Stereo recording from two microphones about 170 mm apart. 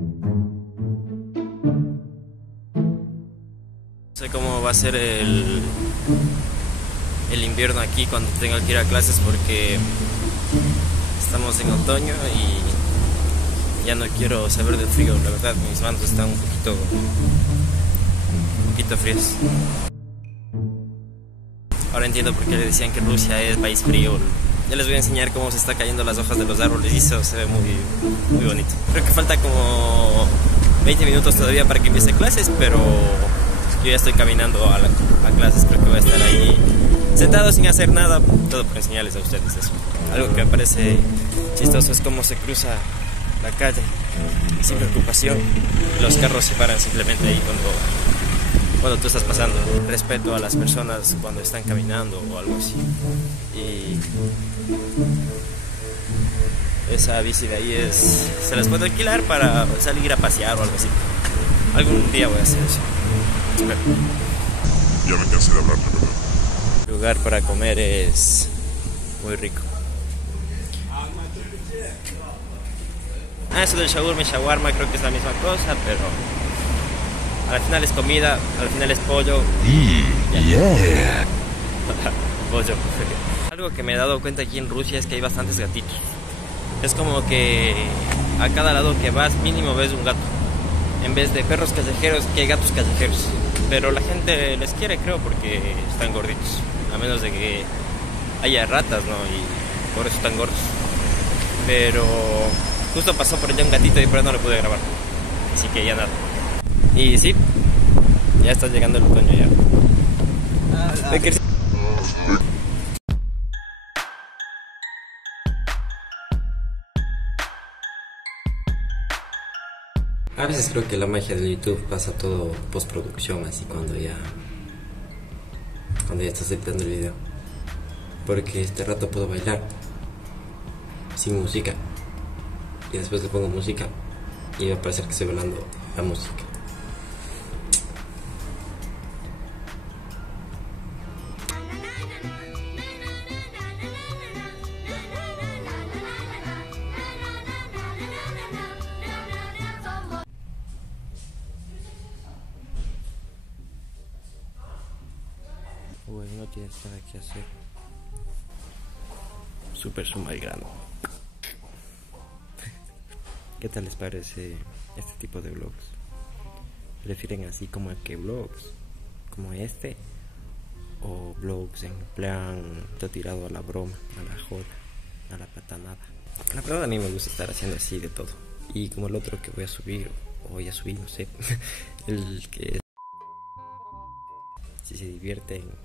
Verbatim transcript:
No sé cómo va a ser el, el invierno aquí cuando tenga que ir a clases, porque estamos en otoño y ya no quiero saber del frío. La verdad, mis manos están un poquito, un poquito frías. Ahora entiendo por qué le decían que Rusia es país frío. Ya les voy a enseñar cómo se está cayendo las hojas de los árboles y eso se ve muy, muy bonito. Creo que falta como veinte minutos todavía para que empiece clases, pero yo ya estoy caminando a, la, a clases. Creo que voy a estar ahí sentado sin hacer nada, todo por enseñarles a ustedes eso. Algo que me parece chistoso es cómo se cruza la calle sin preocupación. Los carros se paran simplemente ahí cuando, cuando tú estás pasando. Respeto a las personas cuando están caminando o algo así. Y esa bici de ahí es, se las puedo alquilar para salir a pasear o algo así. Algún día voy a hacer eso. Espero. Ya me cansé de hablar, la verdad. El lugar para comer es muy rico. Ah, eso del shawarma y shawarma creo que es la misma cosa, pero al final es comida, al final es pollo. Mm, yeah. Pollo. Algo que me he dado cuenta aquí en Rusia es que hay bastantes gatitos. Es como que a cada lado que vas mínimo ves un gato. En vez de perros callejeros, que hay gatos callejeros. Pero la gente les quiere, creo, porque están gorditos. A menos de que haya ratas, ¿no? Y por eso están gordos. Pero justo pasó por allá un gatito y por eso no lo pude grabar. Así que ya nada. Y sí, ya está llegando el otoño ya. A veces creo que la magia del YouTube pasa todo postproducción, así cuando ya cuando ya estás editando el video, porque este rato puedo bailar sin música y después le pongo música y va a parecer que estoy bailando la música. Uy, no tienes nada que hacer. Super suma y grano. ¿Qué tal les parece este tipo de vlogs? ¿Prefieren así como que vlogs como este? ¿O vlogs en plan todo tirado a la broma, a la joda, a la patanada? La verdad a mí me gusta estar haciendo así de todo. Y como el otro que voy a subir, o ya subí, no sé, el que si se divierten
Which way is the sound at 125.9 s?
Centre (ahead or behind).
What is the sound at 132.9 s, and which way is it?
Speech, 5° right (ahead or behind).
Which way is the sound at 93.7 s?
5° right (ahead or behind).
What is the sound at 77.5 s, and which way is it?
Speech, 5° right (ahead or behind).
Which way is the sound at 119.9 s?
Centre (ahead or behind).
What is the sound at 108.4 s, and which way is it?
Speech, 5° right (ahead or behind).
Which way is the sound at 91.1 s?
5° right (ahead or behind).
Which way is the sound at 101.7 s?
5° right (ahead or behind).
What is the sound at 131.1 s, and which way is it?
Speech, centre (ahead or behind).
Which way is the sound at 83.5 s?
5° right (ahead or behind).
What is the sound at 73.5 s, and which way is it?
Speech, centre (ahead or behind).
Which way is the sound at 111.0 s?
20° right (ahead or behind).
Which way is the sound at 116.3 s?
Centre (ahead or behind).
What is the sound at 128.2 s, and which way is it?
Speech, centre (ahead or behind).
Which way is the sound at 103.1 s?
Centre (ahead or behind).